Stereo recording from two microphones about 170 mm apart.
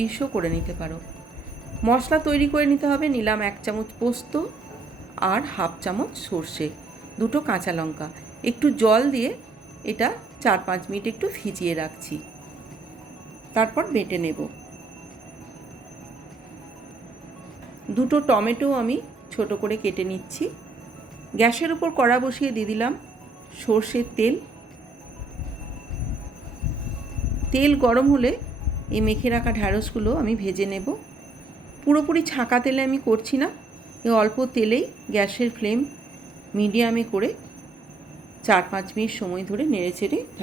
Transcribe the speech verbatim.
ইসও করে নিতে পারো। মশলা তৈরি করে নিতে হবে। নিলাম এক চামচ পোস্ত আর হাফ চামচ সর্ষে, দুটো কাঁচা লঙ্কা, একটু জল দিয়ে এটা চার পাঁচ মিনিট একটু ভিজিয়ে রাখছি, তারপর বেটে নেব। দুটো টমেটো আমি ছোট করে কেটে নিচ্ছি। গ্যাসের উপর কড়া বসিয়ে দিয়ে দিলাম সর্ষের তেল। তেল গরম হলে এই মেখে রাখা ঢ্যাঁড়সগুলো আমি ভেজে নেব। পুরোপুরি ছাঁকা তেলে আমি করছি না, এই অল্প তেলেই গ্যাসের ফ্লেম মিডিয়ামে করে চার পাঁচ মিনিট সময় ধরে নেড়ে চেড়ে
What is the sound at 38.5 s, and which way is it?
A woman's voice, 5° right (ahead or behind).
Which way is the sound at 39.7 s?
35° left (ahead or behind).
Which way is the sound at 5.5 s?
10° right (ahead or behind).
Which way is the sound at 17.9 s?
5° right (ahead or behind).